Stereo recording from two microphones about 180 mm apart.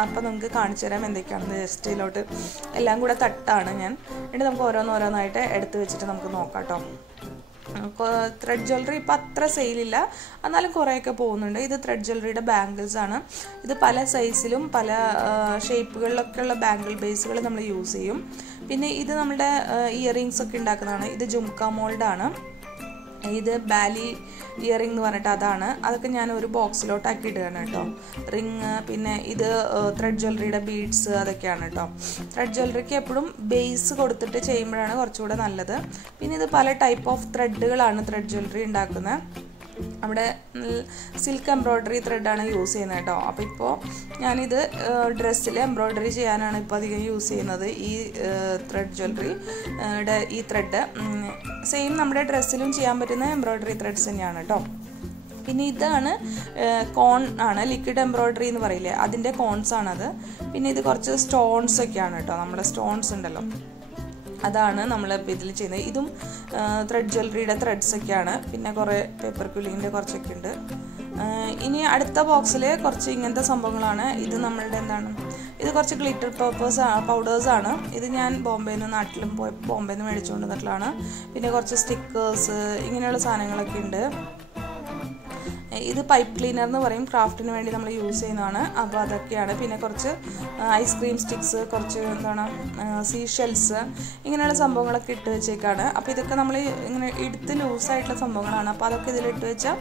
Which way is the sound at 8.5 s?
10° right (ahead or behind).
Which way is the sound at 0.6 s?
15° right (ahead or behind).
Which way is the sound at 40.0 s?
10° right (ahead or behind).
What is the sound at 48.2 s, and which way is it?
Speech, 15° right (ahead or behind).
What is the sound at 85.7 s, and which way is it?
Speech, 15° right (ahead or behind).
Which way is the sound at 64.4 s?
15° right (ahead or behind).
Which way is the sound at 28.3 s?
15° right (ahead or behind).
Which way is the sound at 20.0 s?
10° right (ahead or behind).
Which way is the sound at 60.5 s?
15° right (ahead or behind).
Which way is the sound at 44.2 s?
15° right (ahead or behind).